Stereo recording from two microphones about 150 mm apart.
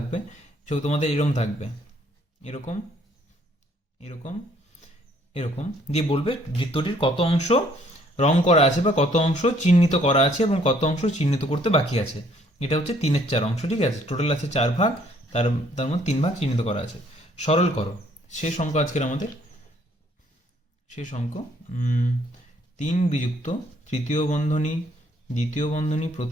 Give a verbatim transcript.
থাকবে, সো তোমাদের এরকম থাকবে, এরকম এরকম এরকম দিয়ে বলবে বৃত্তটির কত অংশ রং করা আছে বা কত অংশ চিহ্নিত করা আছে এবং কত অংশ চিহ্নিত করতে বাকি আছে। এটা হচ্ছে তিনের চার অংশ, ঠিক আছে। টোটাল আছে চার ভাগ, তার তার মধ্যে তিন ভাগ চিহ্নিত করা আছে। সরল করো শেষ অঙ্ক আজকের আমাদের শেষ অঙ্ক তিন বিযুক্ত তৃতীয় বন্ধনী দ্বিতীয় বন্ধনী প্রথম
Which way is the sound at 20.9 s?
55° left (ahead or behind).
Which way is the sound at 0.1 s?
50° left (ahead or behind).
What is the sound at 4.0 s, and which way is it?
Speech, 45° left (ahead or behind).